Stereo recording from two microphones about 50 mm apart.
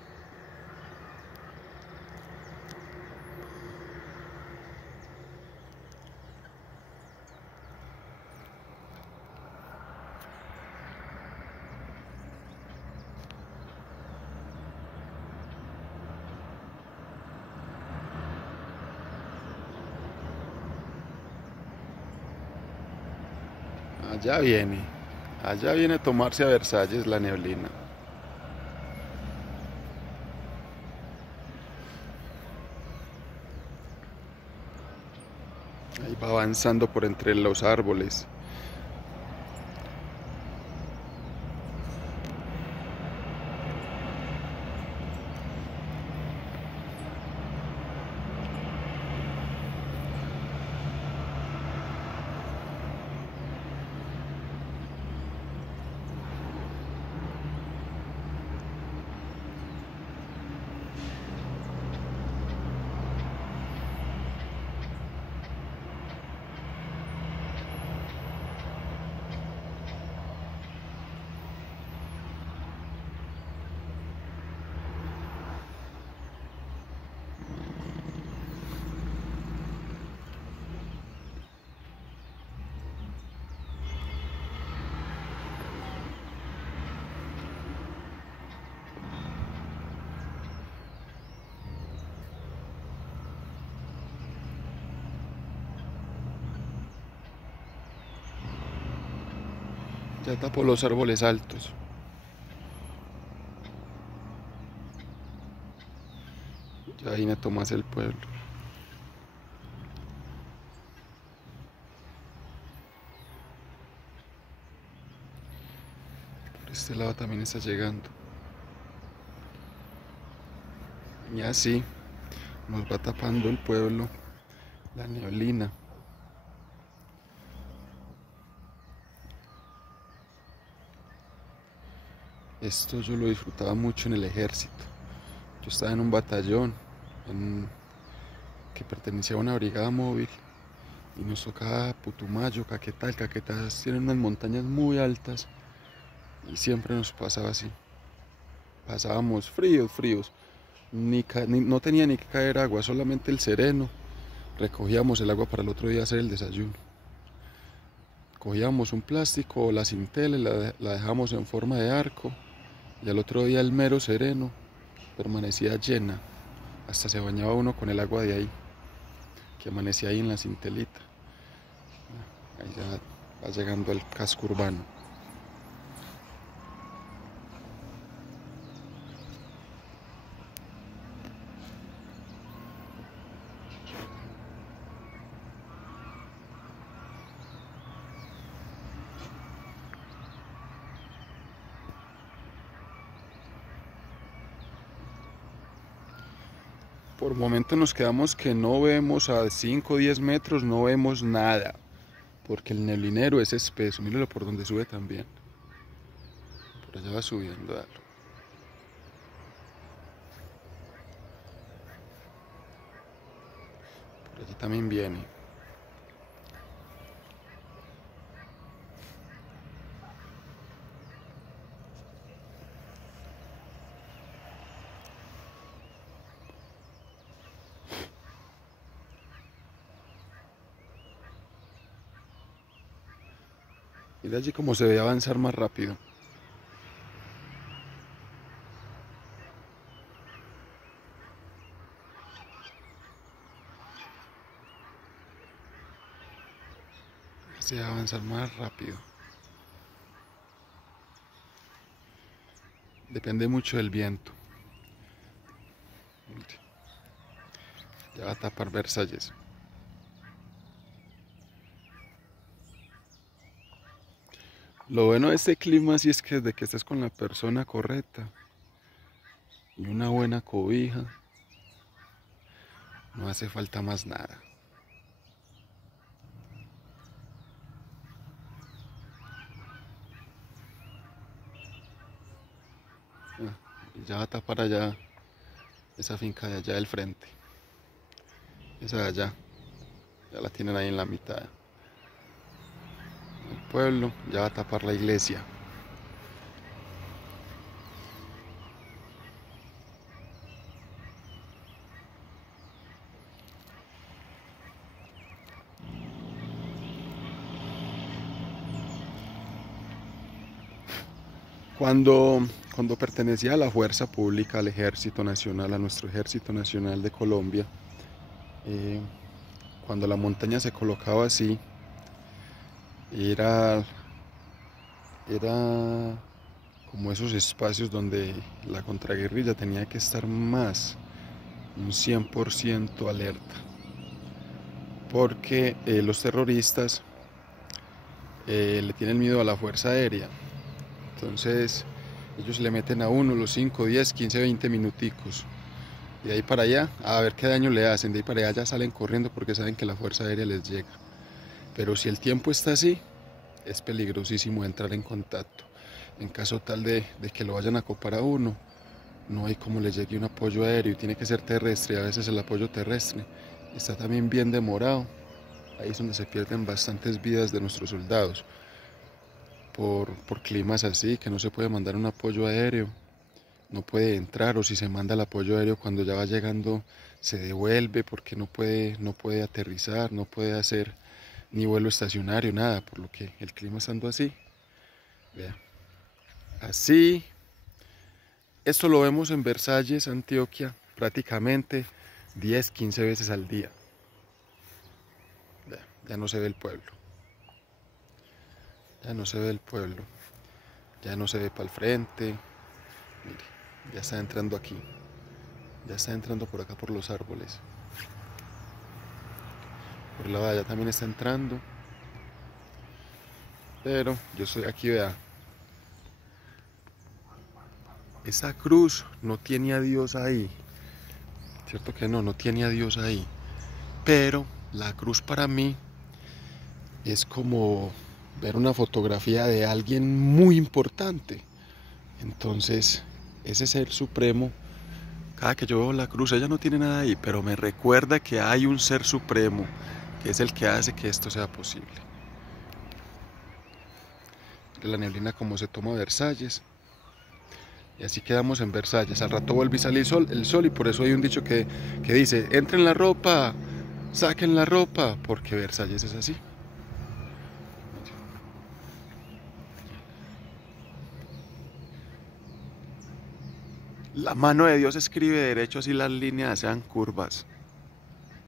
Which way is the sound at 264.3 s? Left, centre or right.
Right.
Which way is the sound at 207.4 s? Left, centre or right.
Centre.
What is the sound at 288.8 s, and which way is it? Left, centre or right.
Speech, centre.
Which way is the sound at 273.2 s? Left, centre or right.
Right.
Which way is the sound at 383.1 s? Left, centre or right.
Right.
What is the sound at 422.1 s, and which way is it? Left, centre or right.
Speech, right.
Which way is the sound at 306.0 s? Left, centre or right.
Left.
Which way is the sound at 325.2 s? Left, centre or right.
Right.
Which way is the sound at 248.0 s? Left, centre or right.
Right.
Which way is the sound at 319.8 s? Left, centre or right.
Right.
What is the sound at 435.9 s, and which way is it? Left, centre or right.
Speech, centre.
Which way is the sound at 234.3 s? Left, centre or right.
Right.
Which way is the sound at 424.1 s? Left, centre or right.
Centre.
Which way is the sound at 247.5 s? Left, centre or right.
Centre.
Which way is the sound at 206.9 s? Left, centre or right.
Centre.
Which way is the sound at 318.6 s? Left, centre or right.
Right.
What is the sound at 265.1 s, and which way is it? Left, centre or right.
Speech, right.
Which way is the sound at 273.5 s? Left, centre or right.
Centre.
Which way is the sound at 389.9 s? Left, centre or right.
Right.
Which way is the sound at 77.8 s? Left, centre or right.
Centre.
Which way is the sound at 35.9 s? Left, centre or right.
Centre.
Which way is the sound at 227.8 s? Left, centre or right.
Right.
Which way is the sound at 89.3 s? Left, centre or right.
Centre.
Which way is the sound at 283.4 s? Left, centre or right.
Right.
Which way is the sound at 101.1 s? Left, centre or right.
Right.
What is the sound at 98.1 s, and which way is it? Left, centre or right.
Vehicle, centre.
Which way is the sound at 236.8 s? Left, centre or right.
Left.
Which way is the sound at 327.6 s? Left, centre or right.
Right.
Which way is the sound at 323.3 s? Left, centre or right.
Right.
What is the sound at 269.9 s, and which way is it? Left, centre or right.
Speech, right.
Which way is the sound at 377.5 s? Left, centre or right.
Right.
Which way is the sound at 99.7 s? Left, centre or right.
Centre.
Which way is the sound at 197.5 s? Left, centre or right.
Right.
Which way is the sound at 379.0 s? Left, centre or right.
Right.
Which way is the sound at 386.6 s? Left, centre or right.
Centre.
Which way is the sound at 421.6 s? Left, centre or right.
Right.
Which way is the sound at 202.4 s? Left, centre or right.
Right.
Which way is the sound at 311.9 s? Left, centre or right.
Right.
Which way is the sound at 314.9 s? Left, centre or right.
Right.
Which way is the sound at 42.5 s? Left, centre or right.
Centre.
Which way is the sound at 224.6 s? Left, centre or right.
Centre.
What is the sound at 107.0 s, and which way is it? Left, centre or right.
Speech, centre.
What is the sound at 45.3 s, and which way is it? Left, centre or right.
Vehicle, centre.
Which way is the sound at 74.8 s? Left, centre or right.
Left.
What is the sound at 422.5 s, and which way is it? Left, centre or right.
Speech, right.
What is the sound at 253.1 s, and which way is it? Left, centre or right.
Speech, centre.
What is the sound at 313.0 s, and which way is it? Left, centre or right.
Speech, right.